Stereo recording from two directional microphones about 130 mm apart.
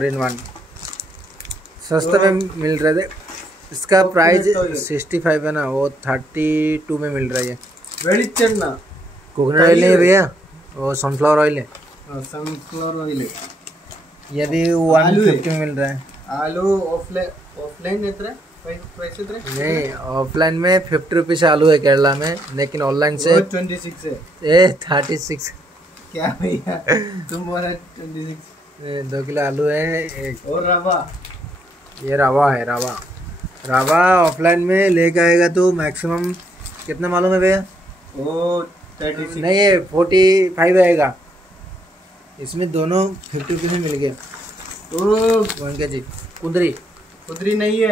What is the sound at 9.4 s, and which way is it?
Speech, 30° right (ahead or behind).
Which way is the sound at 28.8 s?
35° right (ahead or behind).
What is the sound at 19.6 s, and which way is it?
Speech, 20° right (ahead or behind).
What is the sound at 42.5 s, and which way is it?
Speech, 55° right (ahead or behind).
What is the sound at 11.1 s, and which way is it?
Speech, 10° right (ahead or behind).